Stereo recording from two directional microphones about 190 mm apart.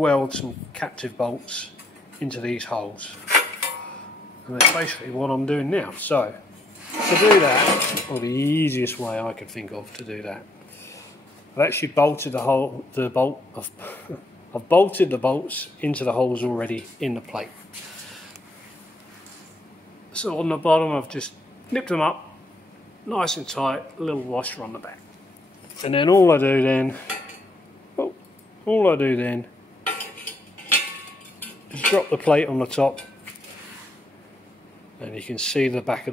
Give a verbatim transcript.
weld some captive bolts into these holes, and that's basically what I'm doing now. So to do that, or the easiest way I could think of to do that, I've actually bolted the hole, the bolt, I've, I've bolted the bolts into the holes already in the plate. So on the bottom I've just nipped them up nice and tight, a little washer on the back, and then all I do then, oh, all I do then is drop the plate on the top, and you can see the back of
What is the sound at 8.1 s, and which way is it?
Speech, 15° left (ahead or behind).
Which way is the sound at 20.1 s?
5° left (ahead or behind).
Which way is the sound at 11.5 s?
15° left (ahead or behind).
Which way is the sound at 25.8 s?
30° left (ahead or behind).